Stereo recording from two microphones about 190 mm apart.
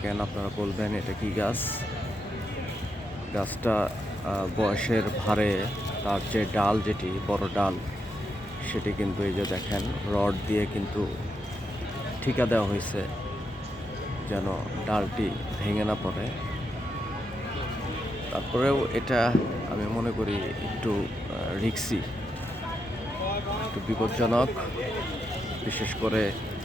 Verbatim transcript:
কেন আপনারা বলবেন এটা কি গাছ? গাছটা বয়সের ভারে তার যে ডাল, যেটি বড় ডাল, সেটি কিন্তু এই যে দেখেন রড দিয়ে কিন্তু ঠিকা দেওয়া হয়েছে যেন ডালটি ভেঙে না পড়ে। তারপরেও এটা আমি মনে করি একটু রিস্কি, একটু বিপজ্জনক, বিশেষ করে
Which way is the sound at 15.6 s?
5° left (ahead or behind).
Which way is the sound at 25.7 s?
5° left (ahead or behind).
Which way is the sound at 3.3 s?
10° left (ahead or behind).